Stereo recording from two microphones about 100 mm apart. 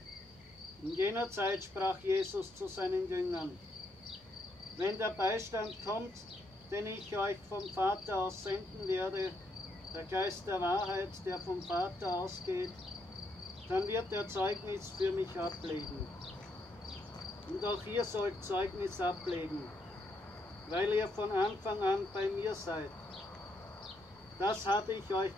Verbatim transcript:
In jener Zeit sprach Jesus zu seinen Jüngern: Wenn der Beistand kommt, den ich euch vom Vater aus senden werde, der Geist der Wahrheit, der vom Vater ausgeht, dann wird er Zeugnis für mich ablegen. Und auch ihr sollt Zeugnis ablegen, weil ihr von Anfang an bei mir seid. Das habe ich euch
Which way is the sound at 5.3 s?
25° right (ahead or behind).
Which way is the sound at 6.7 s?
25° right (ahead or behind).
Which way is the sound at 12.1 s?
40° left (ahead or behind).